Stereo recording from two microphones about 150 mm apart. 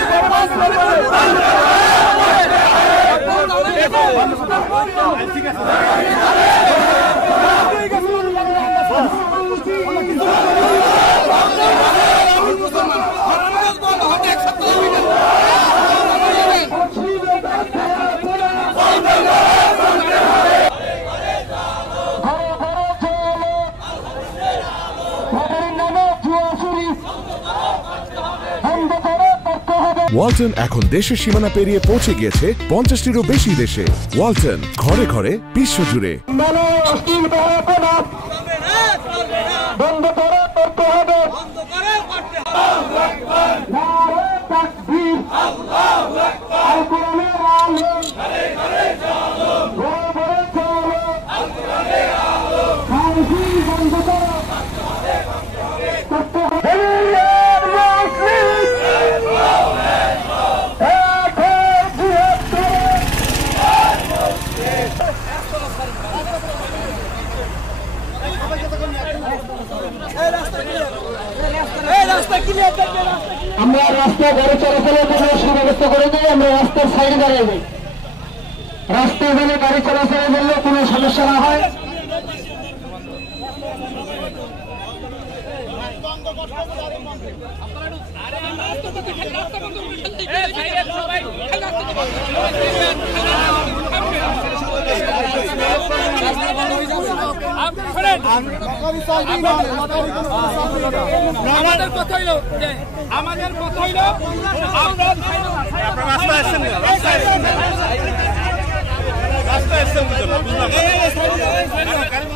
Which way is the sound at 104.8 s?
20° left (ahead or behind).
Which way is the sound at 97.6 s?
5° left (ahead or behind).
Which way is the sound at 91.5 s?
25° left (ahead or behind).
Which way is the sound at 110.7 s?
60° left (ahead or behind).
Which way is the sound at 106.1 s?
10° right (ahead or behind).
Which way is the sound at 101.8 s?
5° left (ahead or behind).